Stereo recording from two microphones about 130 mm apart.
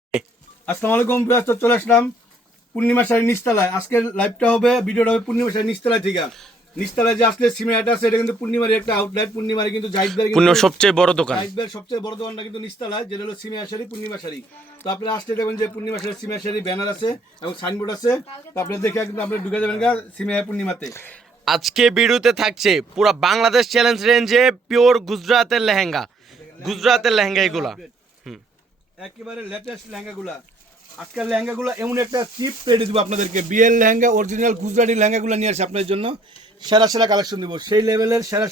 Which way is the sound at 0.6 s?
15° left (ahead or behind).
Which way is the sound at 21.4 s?
Centre (ahead or behind).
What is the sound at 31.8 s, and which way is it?
Speech, 25° right (ahead or behind).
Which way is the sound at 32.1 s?
35° right (ahead or behind).